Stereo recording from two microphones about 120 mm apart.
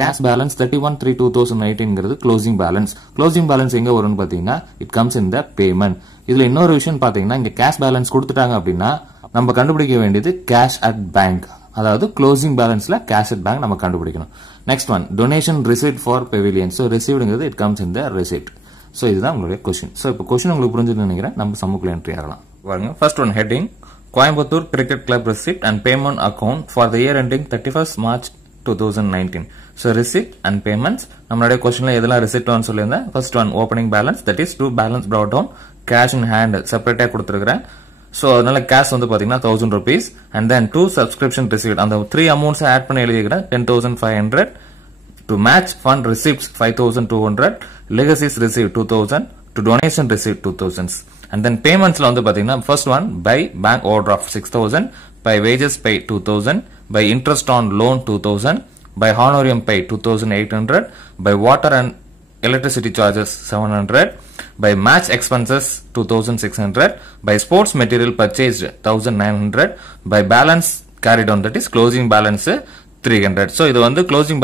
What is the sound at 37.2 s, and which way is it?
Speech, 25° right (ahead or behind).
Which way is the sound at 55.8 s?
15° right (ahead or behind).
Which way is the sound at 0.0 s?
35° right (ahead or behind).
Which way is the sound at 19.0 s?
30° right (ahead or behind).